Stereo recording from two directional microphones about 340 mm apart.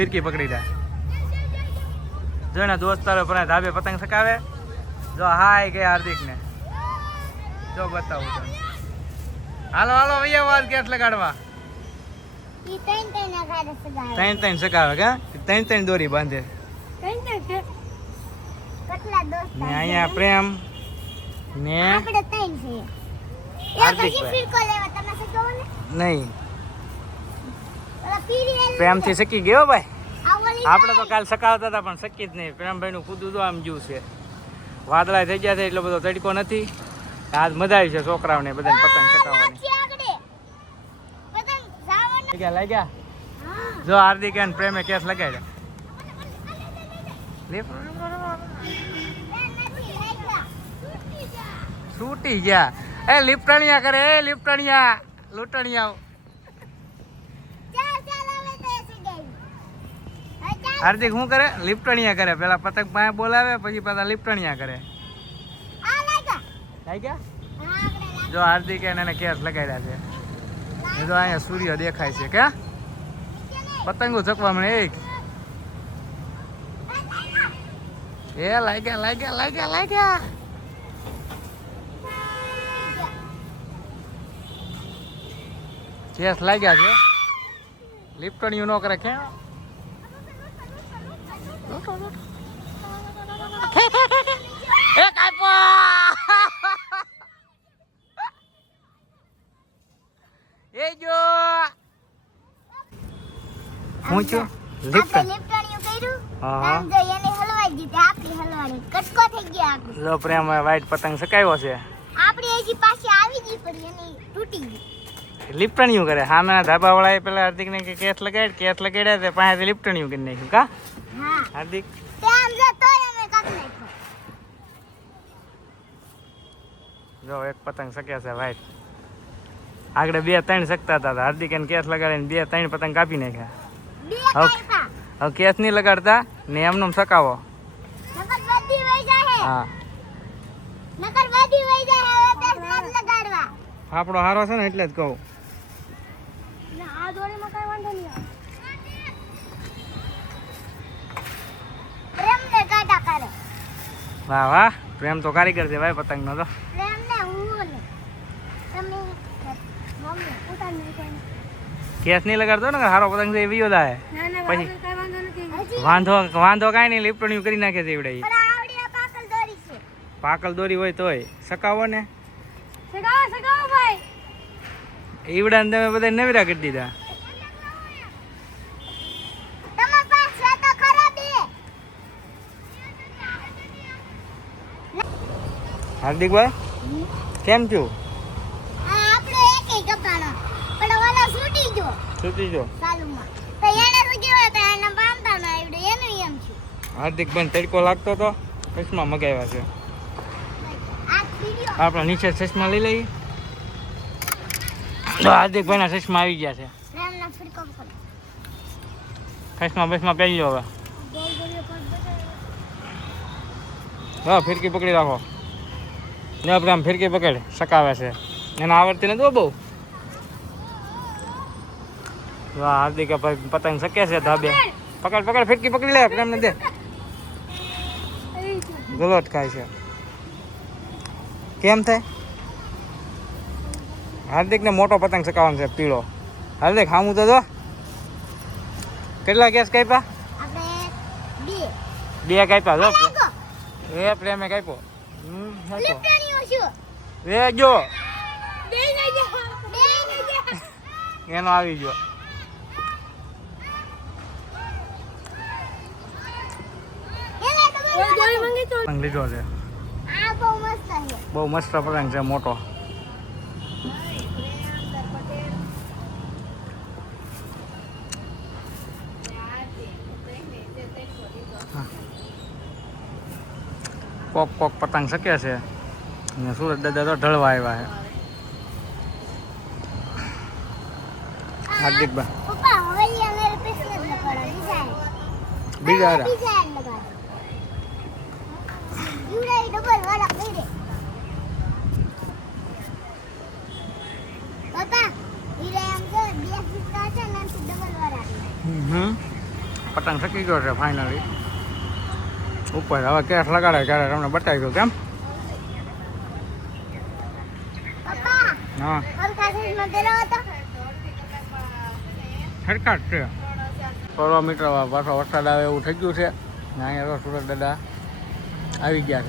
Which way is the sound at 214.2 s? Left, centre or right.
Centre.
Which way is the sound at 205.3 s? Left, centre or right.
Centre.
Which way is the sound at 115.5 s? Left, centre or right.
Centre.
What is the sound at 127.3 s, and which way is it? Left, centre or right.
Speech, centre.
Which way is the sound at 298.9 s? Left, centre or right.
Centre.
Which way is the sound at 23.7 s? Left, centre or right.
Centre.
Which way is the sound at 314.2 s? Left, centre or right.
Centre.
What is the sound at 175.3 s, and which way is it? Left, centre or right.
Speech, centre.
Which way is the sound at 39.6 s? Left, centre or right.
Centre.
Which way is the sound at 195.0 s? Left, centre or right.
Left.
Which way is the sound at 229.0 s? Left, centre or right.
Centre.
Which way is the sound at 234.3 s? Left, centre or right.
Centre.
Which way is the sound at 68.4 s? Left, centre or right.
Centre.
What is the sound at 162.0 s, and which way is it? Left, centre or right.
Speech, centre.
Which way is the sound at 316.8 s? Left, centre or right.
Centre.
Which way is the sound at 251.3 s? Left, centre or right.
Centre.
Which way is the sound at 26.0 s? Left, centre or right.
Centre.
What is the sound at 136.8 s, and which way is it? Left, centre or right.
Speech, centre.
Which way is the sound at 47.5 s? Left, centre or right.
Centre.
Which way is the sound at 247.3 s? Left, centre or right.
Centre.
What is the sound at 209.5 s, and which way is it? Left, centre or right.
Speech, centre.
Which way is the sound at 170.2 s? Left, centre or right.
Centre.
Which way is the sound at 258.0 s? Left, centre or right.
Centre.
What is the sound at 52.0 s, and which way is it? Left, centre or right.
Speech, centre.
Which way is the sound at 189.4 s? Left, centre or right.
Centre.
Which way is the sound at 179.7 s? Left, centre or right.
Centre.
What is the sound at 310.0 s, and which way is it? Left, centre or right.
Speech, centre.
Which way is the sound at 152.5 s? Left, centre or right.
Centre.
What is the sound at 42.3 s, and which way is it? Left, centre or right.
Speech, centre.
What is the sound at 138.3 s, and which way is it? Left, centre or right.
Children playing, centre.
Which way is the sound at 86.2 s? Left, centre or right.
Centre.